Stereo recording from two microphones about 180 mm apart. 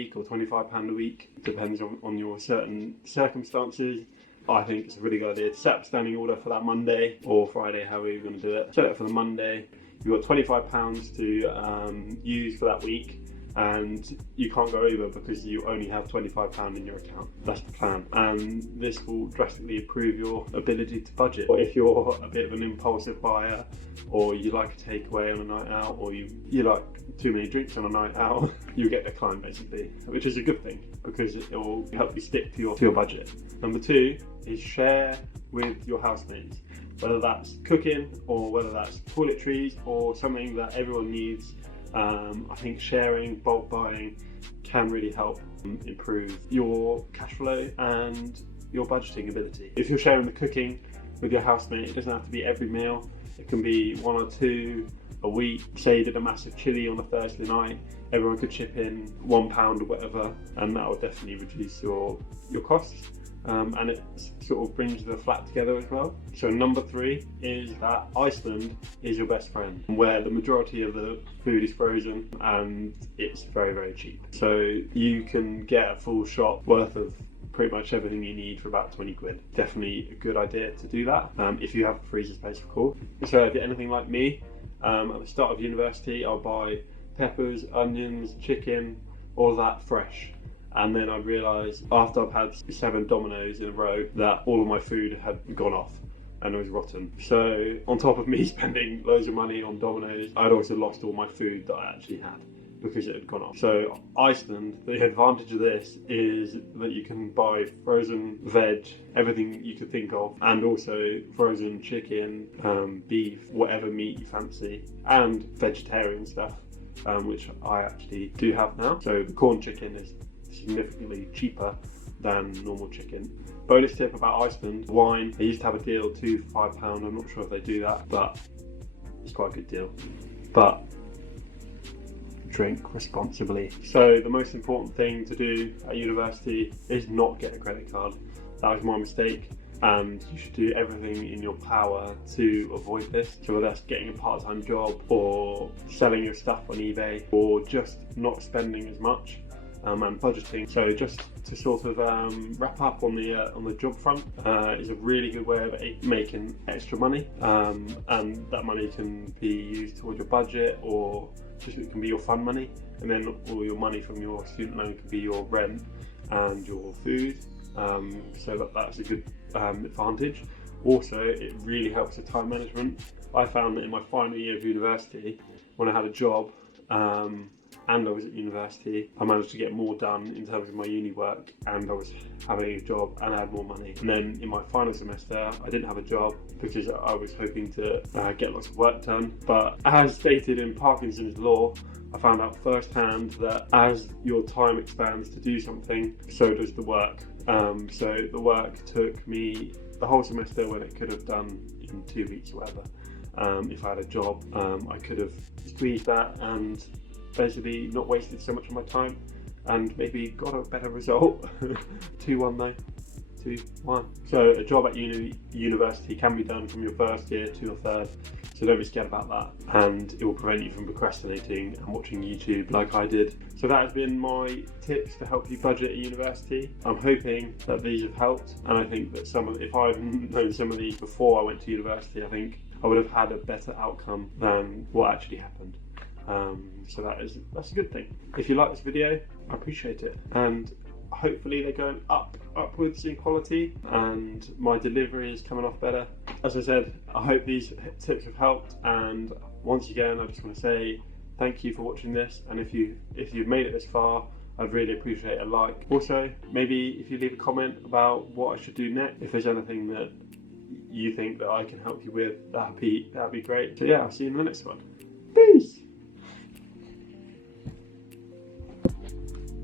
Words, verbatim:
or twenty-five pounds a week, depends on, on your certain circumstances. I think it's a really good idea to set up a standing order for that Monday or Friday, however you're going to do it. Set it for the Monday. You've got twenty-five pounds to um, use for that week, and you can't go over because you only have twenty-five pounds in your account. That's the plan, and this will drastically improve your ability to budget. Or if you're a bit of an impulsive buyer, or you like a takeaway on a night out, or you, you like too many drinks on a night out, you get declined basically, which is a good thing because it will help you stick to your, to your budget. Number two is share with your housemates, whether that's cooking or whether that's toiletries or something that everyone needs. Um, I think sharing, bulk buying can really help improve your cash flow and your budgeting ability. If you're sharing the cooking with your housemate, it doesn't have to be every meal. It can be one or two a week. Say you did a massive chili on a Thursday night, everyone could chip in one pound or whatever, and that will definitely reduce your, your costs. Um, and it sort of brings the flat together as well. So number three is that Iceland is your best friend, where the majority of the food is frozen and it's very, very cheap. So you can get a full shop worth of pretty much everything you need for about twenty quid. Definitely a good idea to do that, um, if you have a freezer space, of course. So if you're anything like me, um, at the start of university, I'll buy peppers, onions, chicken, all of that fresh. And then I realised after I've had seven Dominoes in a row that all of my food had gone off and it was rotten. So on top of me spending loads of money on Dominoes, I'd also lost all my food that I actually had because it had gone off. So Iceland, the advantage of this is that you can buy frozen veg, everything you could think of, and also frozen chicken, um, beef, whatever meat you fancy, and vegetarian stuff, um, which I actually do have now. So the corn chicken is significantly cheaper than normal chicken. Bonus tip about Iceland, wine, they used to have a deal two for five pounds, I'm not sure if they do that, but it's quite a good deal. But drink responsibly. So the most important thing to do at university is not get a credit card. That was my mistake, and you should do everything in your power to avoid this. So whether that's getting a part-time job or selling your stuff on eBay or just not spending as much. Um, and budgeting. So just to sort of um, wrap up on the uh, on the job front, uh, is a really good way of making extra money, um, and that money can be used towards your budget, or just it can be your fun money, and then all your money from your student loan can be your rent and your food. Um, so that, that's a good um, advantage. Also, it really helps with time management. I found that in my final year of university, when I had a job, um, and I was at university, I managed to get more done in terms of my uni work, and I was having a job and I had more money. And then in my final semester, I didn't have a job because I was hoping to uh, get lots of work done. But as stated in Parkinson's law, I found out firsthand that as your time expands to do something, so does the work. Um, so the work took me the whole semester when it could have done in two weeks or whatever. Um, if I had a job, um, I could have squeezed that and basically not wasted so much of my time and maybe got a better result. two one though, two one. So a job at uni university can be done from your first year to your third, so don't be scared about that, and it will prevent you from procrastinating and watching YouTube like I did. So that has been my tips to help you budget at university. I'm hoping that these have helped, and I think that some of, if I'd known some of these before I went to university, I think I would have had a better outcome than what actually happened. Um, so that is that's a good thing. If you like this video, I appreciate it, and hopefully they're going up upwards in quality and my delivery is coming off better. As I said, I hope these tips have helped, and once again I just want to say thank you for watching this, and if you if you've made it this far, I'd really appreciate a like. Also, maybe if you leave a comment about what I should do next, if there's anything that you think that I can help you with, that'd be that'd be great. So yeah, I'll see you in the next one. Peace.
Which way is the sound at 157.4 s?
40° left (ahead or behind).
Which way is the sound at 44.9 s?
40° left (ahead or behind).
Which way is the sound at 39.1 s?
40° left (ahead or behind).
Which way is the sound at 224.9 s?
40° left (ahead or behind).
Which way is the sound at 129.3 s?
40° left (ahead or behind).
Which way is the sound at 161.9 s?
40° left (ahead or behind).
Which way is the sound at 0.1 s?
40° left (ahead or behind).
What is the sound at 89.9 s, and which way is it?
A man's voice, 40° left (ahead or behind).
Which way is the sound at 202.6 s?
45° left (ahead or behind).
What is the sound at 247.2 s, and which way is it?
A woman's voice, 45° left (ahead or behind).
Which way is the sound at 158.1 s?
45° left (ahead or behind).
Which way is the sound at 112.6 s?
40° left (ahead or behind).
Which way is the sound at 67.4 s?
45° left (ahead or behind).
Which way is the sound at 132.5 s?
45° left (ahead or behind).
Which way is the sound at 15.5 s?
50° left (ahead or behind).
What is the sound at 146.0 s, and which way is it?
Speech, 45° left (ahead or behind).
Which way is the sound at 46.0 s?
40° left (ahead or behind).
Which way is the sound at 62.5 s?
45° left (ahead or behind).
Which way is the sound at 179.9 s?
40° left (ahead or behind).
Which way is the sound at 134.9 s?
45° left (ahead or behind).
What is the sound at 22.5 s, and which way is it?
Speech, 45° left (ahead or behind).